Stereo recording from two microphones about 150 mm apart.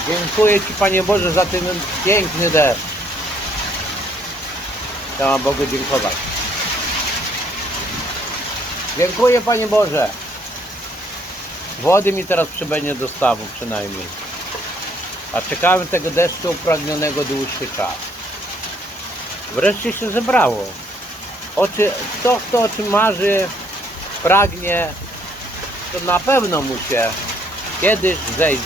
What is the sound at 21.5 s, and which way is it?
Speech, 15° left (ahead or behind).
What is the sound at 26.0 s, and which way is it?
Speech, 15° left (ahead or behind).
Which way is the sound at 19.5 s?
10° left (ahead or behind).